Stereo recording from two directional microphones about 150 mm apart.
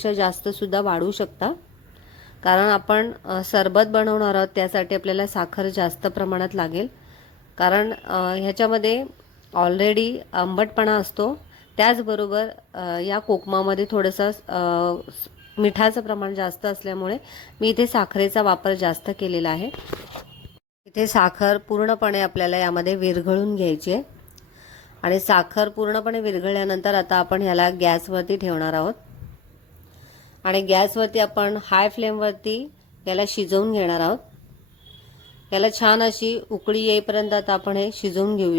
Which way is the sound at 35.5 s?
40° left (ahead or behind).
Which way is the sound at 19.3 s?
35° left (ahead or behind).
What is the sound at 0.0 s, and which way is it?
A woman's voice, 40° left (ahead or behind).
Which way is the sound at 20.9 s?
55° left (ahead or behind).